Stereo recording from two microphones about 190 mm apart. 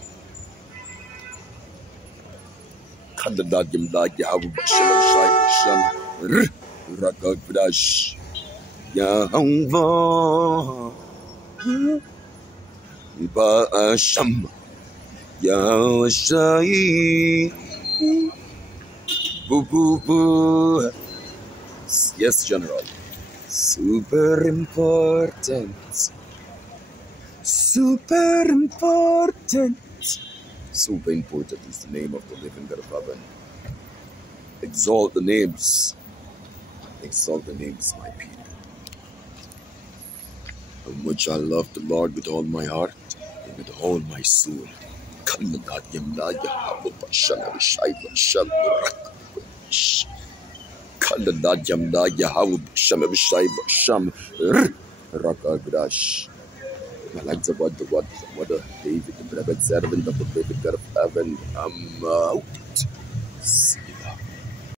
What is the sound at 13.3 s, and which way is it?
Mantra, 5° right (ahead or behind).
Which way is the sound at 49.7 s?
Centre (ahead or behind).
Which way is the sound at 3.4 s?
10° left (ahead or behind).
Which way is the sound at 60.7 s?
5° right (ahead or behind).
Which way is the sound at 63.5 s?
5° right (ahead or behind).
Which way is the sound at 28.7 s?
15° left (ahead or behind).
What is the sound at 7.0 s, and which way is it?
Mantra, 15° left (ahead or behind).